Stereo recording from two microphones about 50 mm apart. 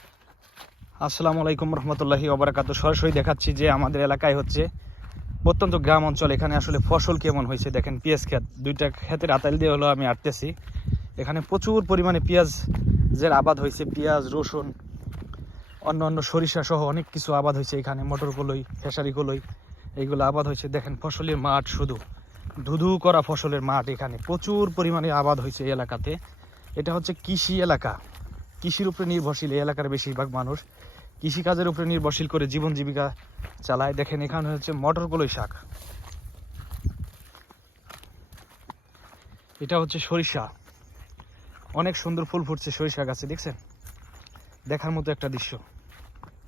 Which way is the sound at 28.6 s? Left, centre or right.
Right.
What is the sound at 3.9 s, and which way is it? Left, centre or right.
Speech, right.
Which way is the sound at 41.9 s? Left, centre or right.
Right.